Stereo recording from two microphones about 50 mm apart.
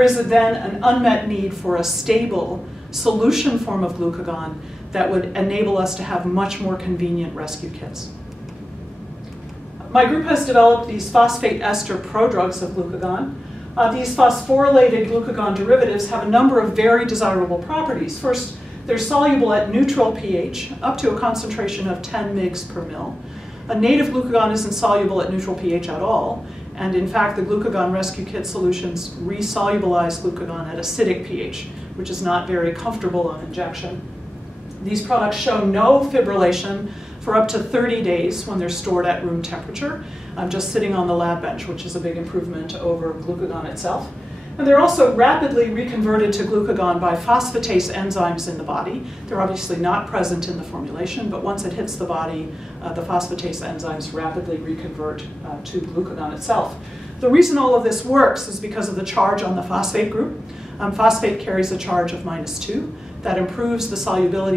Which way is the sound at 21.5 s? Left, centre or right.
Centre.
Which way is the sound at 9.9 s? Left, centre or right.
Centre.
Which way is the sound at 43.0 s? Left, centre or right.
Centre.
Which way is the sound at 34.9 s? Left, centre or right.
Centre.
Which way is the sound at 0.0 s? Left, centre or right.
Centre.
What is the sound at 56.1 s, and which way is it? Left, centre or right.
A woman's voice, centre.